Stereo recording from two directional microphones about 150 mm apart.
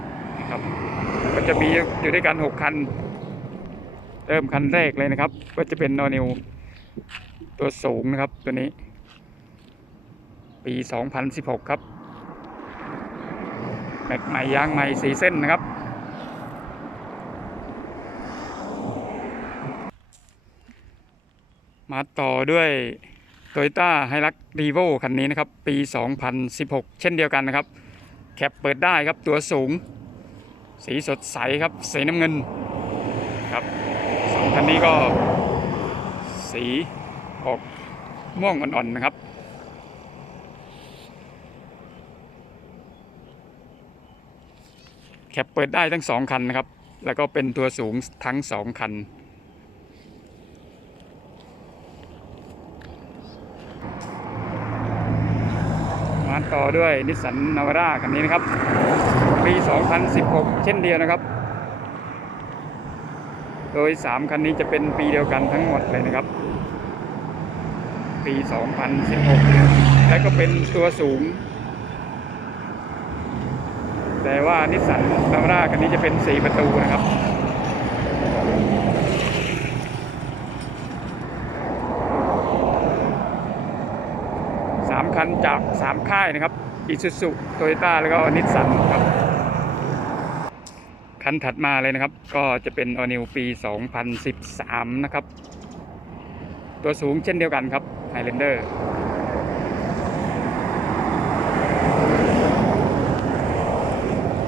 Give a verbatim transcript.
นะครับก็จะมีอยู่ด้วยกันหกคันเริ่มคันแรกเลยนะครับก็จะเป็นนอนิวตัวสูงนะครับตัวนี้ปีสองพันสิบหกครับแม็กใหม่ยางใหม่สี่เส้นนะครับมาต่อด้วย Toyota Hilux Revo คันนี้นะครับปีสองพันสิบหกเช่นเดียวกันนะครับแคปเปิดได้ครับตัวสูงสีสดใสครับสีน้ำเงินครับสองคันนี้ก็สีออกม่วงอ่อนๆนะครับแคปเปิดได้ทั้งสองคันนะครับแล้วก็เป็นตัวสูงทั้งสองคันมาต่อด้วยนิสสันนาวาร่าคันนี้นะครับปีสองพันสิบหกเช่นเดียวนะครับโดยสามคันนี้จะเป็นปีเดียวกันทั้งหมดเลยนะครับปีสองพันสิบหกและก็เป็นตัวสูงแต่ว่านิสสันนาวาร่าคันนี้จะเป็นสี่ประตูนะครับสามคันจากสามค่ายนะครับอิซูซุโตโยต้าแล้วก็นิสสันครับคันถัดมาเลยนะครับก็จะเป็นออนิวปีสองพันสิบสามนะครับตัวสูงเช่นเดียวกันครับไฮแลนเดอร์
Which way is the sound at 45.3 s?
5° left (ahead or behind).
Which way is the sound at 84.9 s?
10° right (ahead or behind).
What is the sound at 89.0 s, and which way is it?
Vehicle, 55° right (ahead or behind).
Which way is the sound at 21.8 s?
Centre (ahead or behind).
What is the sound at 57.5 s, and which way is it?
Speech, 10° right (ahead or behind).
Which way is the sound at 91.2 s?
10° right (ahead or behind).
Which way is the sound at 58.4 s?
35° left (ahead or behind).